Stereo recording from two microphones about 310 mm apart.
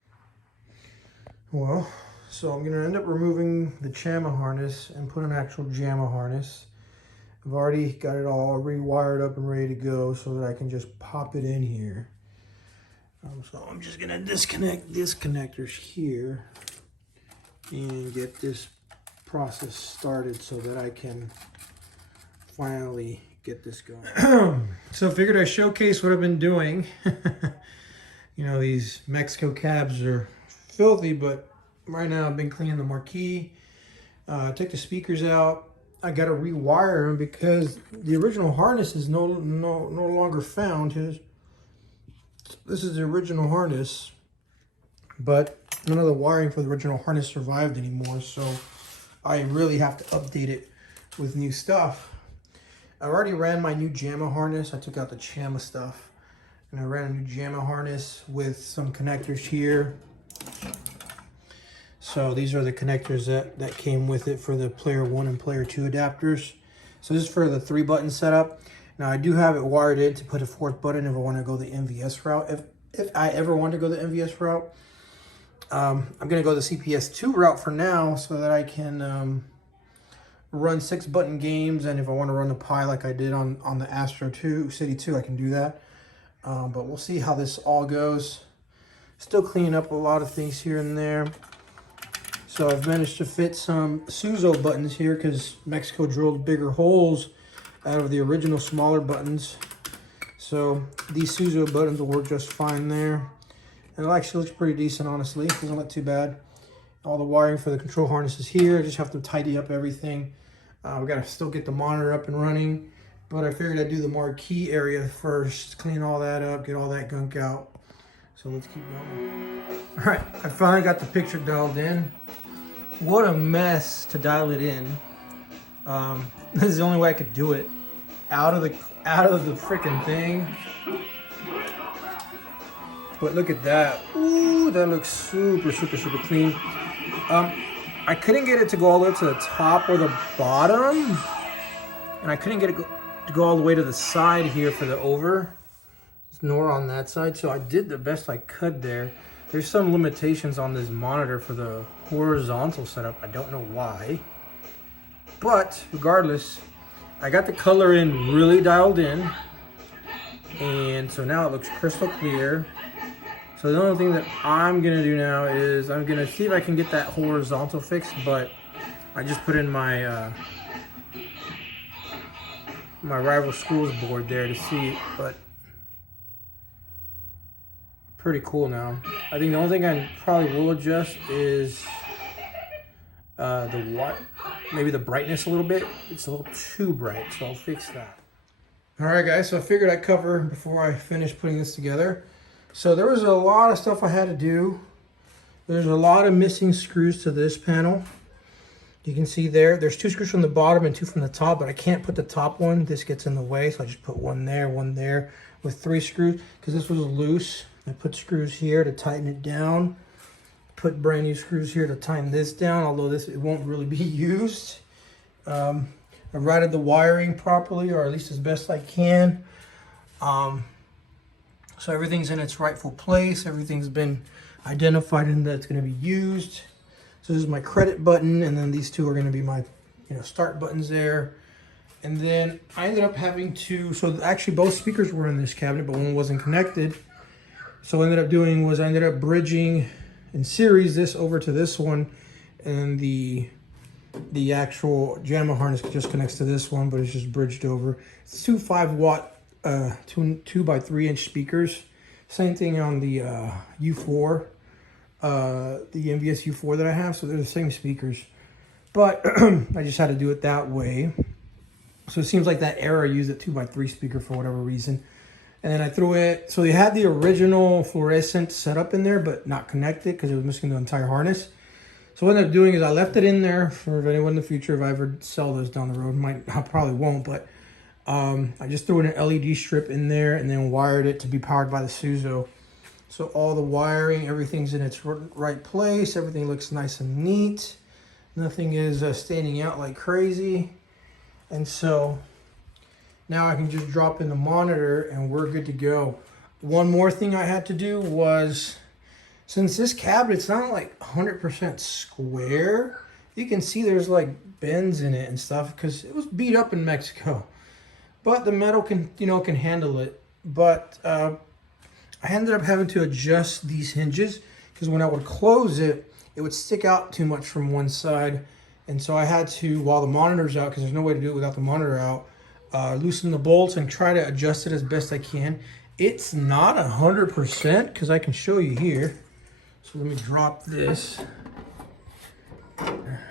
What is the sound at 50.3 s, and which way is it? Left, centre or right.
Speech, right.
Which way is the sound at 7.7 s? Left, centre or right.
Right.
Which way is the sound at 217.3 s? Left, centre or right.
Centre.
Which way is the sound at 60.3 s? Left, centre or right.
Centre.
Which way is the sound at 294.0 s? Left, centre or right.
Centre.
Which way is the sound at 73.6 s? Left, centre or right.
Centre.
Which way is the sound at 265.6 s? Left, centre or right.
Right.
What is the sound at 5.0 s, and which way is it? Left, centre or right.
Speech, centre.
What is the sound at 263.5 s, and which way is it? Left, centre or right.
Speech, right.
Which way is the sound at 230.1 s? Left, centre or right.
Centre.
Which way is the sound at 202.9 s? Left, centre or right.
Centre.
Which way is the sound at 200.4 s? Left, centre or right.
Centre.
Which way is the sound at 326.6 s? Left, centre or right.
Right.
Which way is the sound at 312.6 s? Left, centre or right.
Centre.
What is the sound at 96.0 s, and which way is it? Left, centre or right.
Speech, centre.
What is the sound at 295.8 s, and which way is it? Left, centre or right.
Speech, centre.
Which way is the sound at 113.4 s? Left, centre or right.
Centre.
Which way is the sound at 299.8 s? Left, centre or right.
Centre.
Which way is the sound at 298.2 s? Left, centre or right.
Centre.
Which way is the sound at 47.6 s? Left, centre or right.
Centre.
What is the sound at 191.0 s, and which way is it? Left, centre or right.
Speech, centre.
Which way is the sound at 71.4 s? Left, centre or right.
Centre.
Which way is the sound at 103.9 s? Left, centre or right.
Centre.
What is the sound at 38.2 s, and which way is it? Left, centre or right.
Speech, centre.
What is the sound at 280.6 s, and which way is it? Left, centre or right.
Speech, centre.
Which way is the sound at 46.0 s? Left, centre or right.
Centre.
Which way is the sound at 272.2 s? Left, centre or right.
Right.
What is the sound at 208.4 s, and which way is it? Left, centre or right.
Speech, centre.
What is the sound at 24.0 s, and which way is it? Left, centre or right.
Gasp, right.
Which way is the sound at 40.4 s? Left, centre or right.
Centre.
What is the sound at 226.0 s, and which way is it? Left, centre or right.
Speech, centre.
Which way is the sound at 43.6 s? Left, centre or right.
Centre.